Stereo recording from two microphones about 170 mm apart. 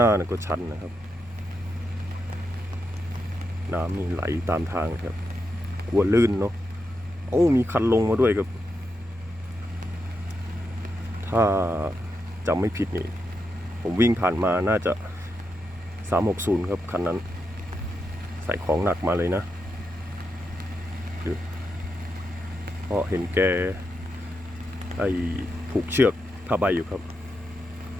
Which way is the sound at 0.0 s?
15° right (ahead or behind).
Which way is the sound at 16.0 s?
15° right (ahead or behind).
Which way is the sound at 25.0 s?
10° right (ahead or behind).